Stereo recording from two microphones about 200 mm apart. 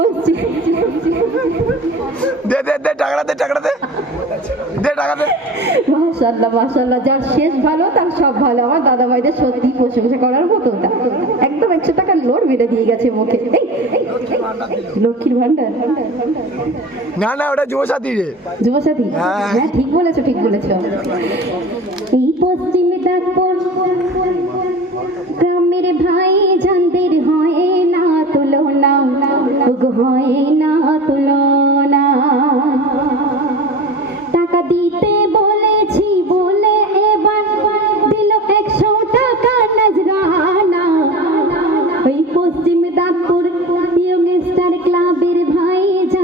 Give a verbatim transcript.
দে দে দে টাকা দে টাকা দে দে টাকা দে। মাশাআল্লাহ মাশাআল্লাহ, যার শেষ ভালো তার সব ভালো। আমার দাদা ভাইদের সত্যি প্রশংসা করার মতো, একদম একশো টাকার লোড বেঁধে দিয়ে গেছে মুখে। লক্ষ্মীর ভান্ডার না না, ওটা যুবসাথী রে, যুবসাথী। হ্যাঁ ঠিক বলেছো ঠিক বলেছো। এই পশ্চিম মেদিনীপুর গ্রামের ভাই জানদের হয় না তুলনা, হয় না তুলনা। টাকা দিতে বলেছি বলে এবার দিল একশো টাকা নজরানা। ওই পশ্চিম মেদিনীপুর ইয়ংস্টার ক্লাবের ভাই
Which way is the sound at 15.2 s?
55° right (ahead or behind).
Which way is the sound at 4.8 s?
5° left (ahead or behind).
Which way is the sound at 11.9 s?
60° right (ahead or behind).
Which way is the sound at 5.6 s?
55° right (ahead or behind).